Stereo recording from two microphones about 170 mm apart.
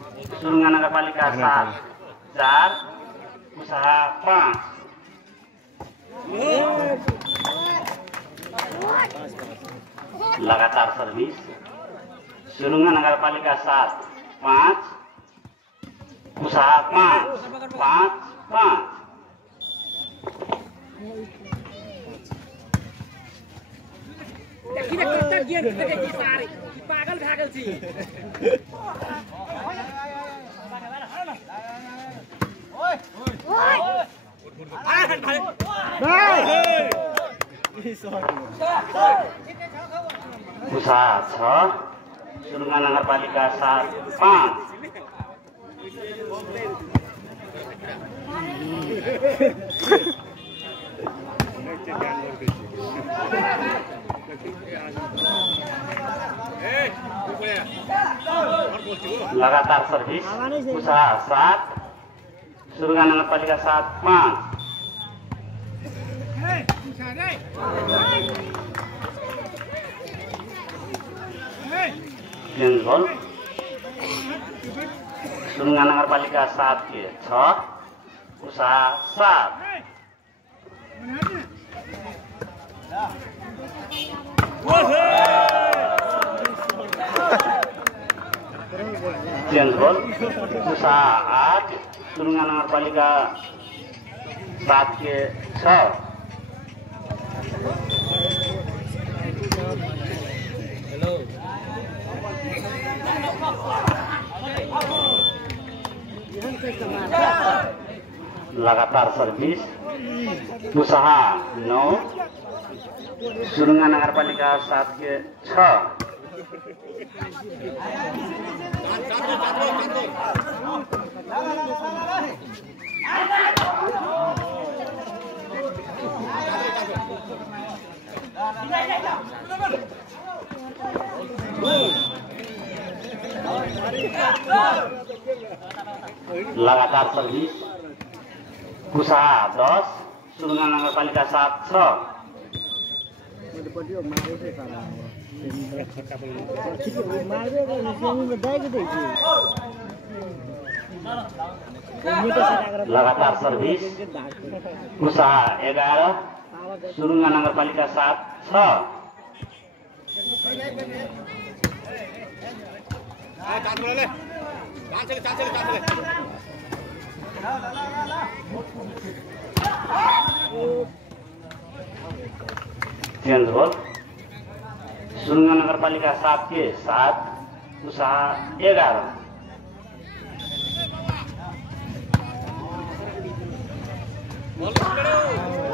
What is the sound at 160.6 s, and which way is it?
Speech, 90° right.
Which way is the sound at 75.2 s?
50° right (ahead or behind).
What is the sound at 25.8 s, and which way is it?
Speech, 70° right (ahead or behind).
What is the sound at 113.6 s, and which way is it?
A man's voice, 70° right (ahead or behind).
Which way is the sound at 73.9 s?
30° left (ahead or behind).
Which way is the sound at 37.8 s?
30° right (ahead or behind).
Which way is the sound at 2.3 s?
30° right (ahead or behind).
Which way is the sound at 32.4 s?
10° left (ahead or behind).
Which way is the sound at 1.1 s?
15° right (ahead or behind).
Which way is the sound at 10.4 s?
45° right (ahead or behind).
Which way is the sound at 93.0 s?
40° right (ahead or behind).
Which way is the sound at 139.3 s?
40° right (ahead or behind).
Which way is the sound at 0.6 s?
35° right (ahead or behind).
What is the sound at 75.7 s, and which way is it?
A man's voice, 30° right (ahead or behind).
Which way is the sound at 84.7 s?
60° right (ahead or behind).